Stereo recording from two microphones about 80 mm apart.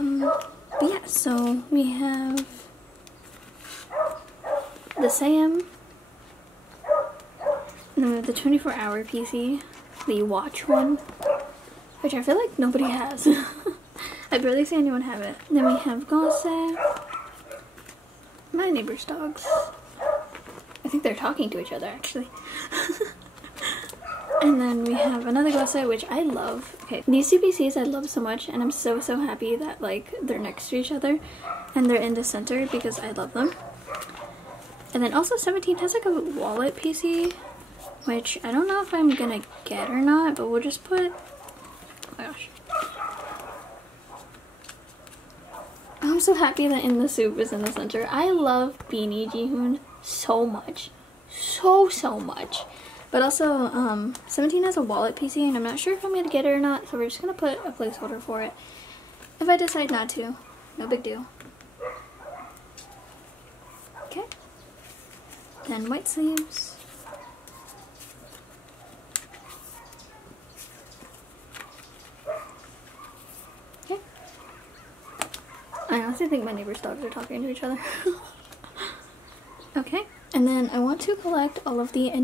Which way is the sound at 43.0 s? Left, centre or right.
Centre.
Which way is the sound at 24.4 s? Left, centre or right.
Centre.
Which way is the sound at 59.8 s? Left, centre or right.
Left.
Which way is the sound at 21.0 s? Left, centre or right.
Centre.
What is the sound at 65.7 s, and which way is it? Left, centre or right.
Speech, left.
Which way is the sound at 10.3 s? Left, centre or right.
Centre.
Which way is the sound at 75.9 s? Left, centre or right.
Right.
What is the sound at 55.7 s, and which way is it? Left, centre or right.
Speech, centre.